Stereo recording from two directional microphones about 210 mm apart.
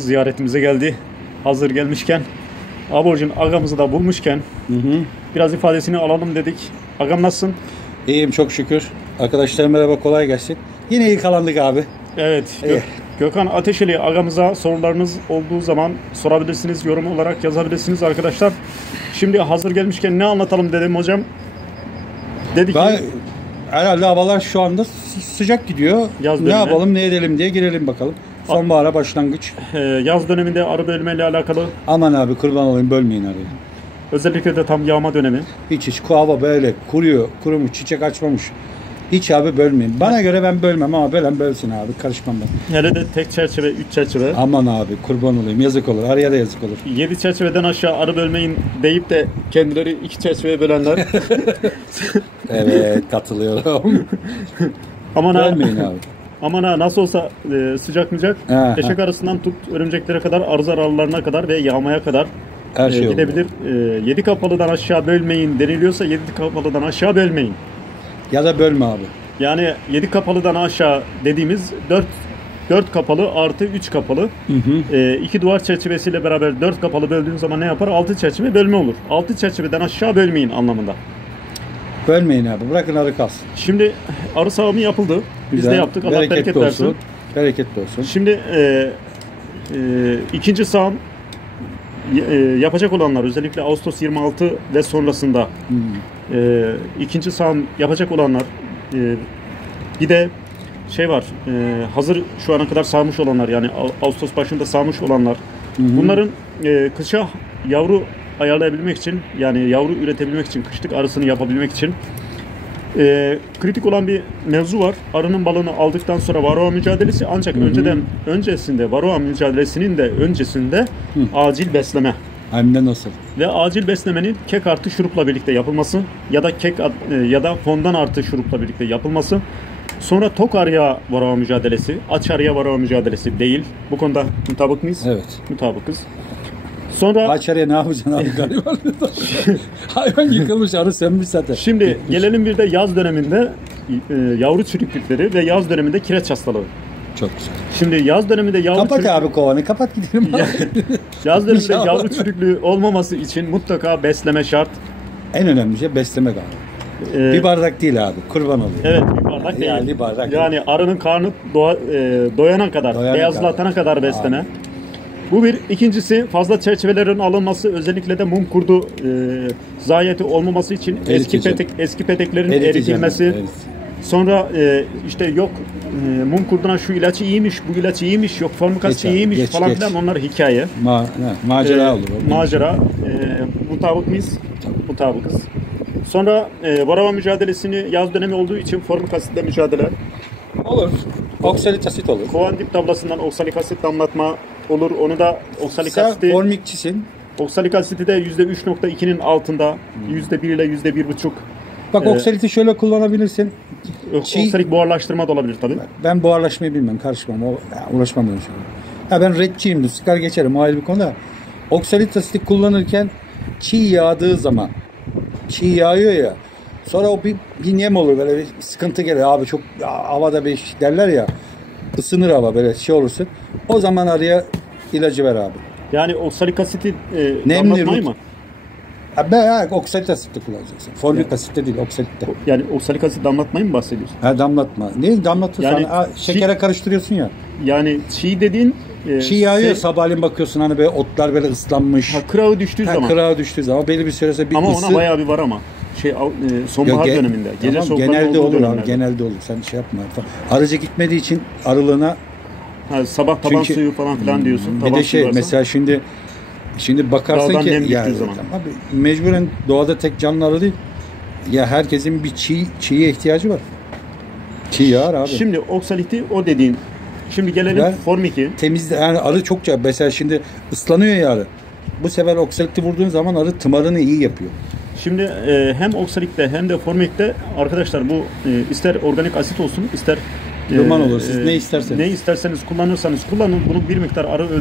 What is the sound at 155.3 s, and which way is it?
Speech, 20° left (ahead or behind).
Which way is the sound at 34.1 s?
5° right (ahead or behind).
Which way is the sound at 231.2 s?
Centre (ahead or behind).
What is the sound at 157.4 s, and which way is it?
Speech, 20° left (ahead or behind).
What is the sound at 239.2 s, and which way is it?
A man's voice, 20° left (ahead or behind).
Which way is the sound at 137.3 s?
20° left (ahead or behind).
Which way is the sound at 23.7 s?
20° left (ahead or behind).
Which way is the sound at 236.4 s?
20° left (ahead or behind).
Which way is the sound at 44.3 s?
20° left (ahead or behind).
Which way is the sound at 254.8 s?
20° left (ahead or behind).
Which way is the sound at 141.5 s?
5° right (ahead or behind).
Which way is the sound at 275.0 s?
10° right (ahead or behind).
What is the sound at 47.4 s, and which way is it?
Speech, 5° right (ahead or behind).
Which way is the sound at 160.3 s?
5° right (ahead or behind).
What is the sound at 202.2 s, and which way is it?
Speech, 20° left (ahead or behind).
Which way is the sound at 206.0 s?
20° left (ahead or behind).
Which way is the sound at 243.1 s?
15° left (ahead or behind).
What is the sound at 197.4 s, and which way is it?
Speech, 10° right (ahead or behind).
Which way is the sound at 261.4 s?
20° left (ahead or behind).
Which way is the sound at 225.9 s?
10° right (ahead or behind).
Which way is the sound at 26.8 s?
20° left (ahead or behind).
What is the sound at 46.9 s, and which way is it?
Speech, 5° right (ahead or behind).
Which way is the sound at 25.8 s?
15° left (ahead or behind).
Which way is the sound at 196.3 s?
20° left (ahead or behind).